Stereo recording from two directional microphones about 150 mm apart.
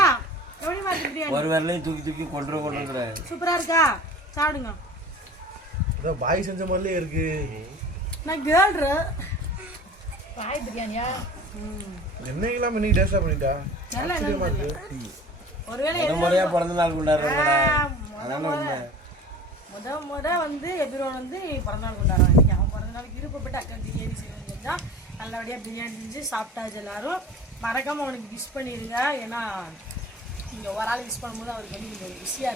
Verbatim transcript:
ஒரு விரலையும் தூக்கி தூக்கி கொண்டு கொண்டு சூப்பரா இருக்கா? சாப்பிடுங்க. இதோ பாய் செஞ்ச மாதிரியே இருக்கு. நான் கேர்ள் பாய் பிரியாணியா? என்னைக்கெல்லாம் இன்னைக்கு டேஸ்டா பண்ணிட்டா? நல்லா இருக்கு. ஒருவேளை முறையா பிறந்த நாள் கொண்டாடுறாங்க. அதான் உண்மை. முத முத வந்து எபிரோன் வந்து பிறந்த நாள் கொண்டாடுறாங்க. இன்னைக்கு அவன் பிறந்த நாளுக்கு விருப்பப்பட்டு அக்கா பிரியாணி செஞ்சா நல்லபடியா பிரியாணி செஞ்சு சாப்பிட்டாச்சு. எல்லாரும் மறக்காம அவனுக்கு விஷ் பண்ணிடுங்க. ஏன்னா நீங்க ஒரு ஆள் விஷ் பண்ணும்போது அவருக்கு வந்து கொஞ்சம் பிஸியா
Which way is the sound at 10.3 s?
50° left (ahead or behind).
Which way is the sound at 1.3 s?
20° right (ahead or behind).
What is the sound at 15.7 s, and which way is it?
Speech, 25° left (ahead or behind).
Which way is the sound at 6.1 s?
65° right (ahead or behind).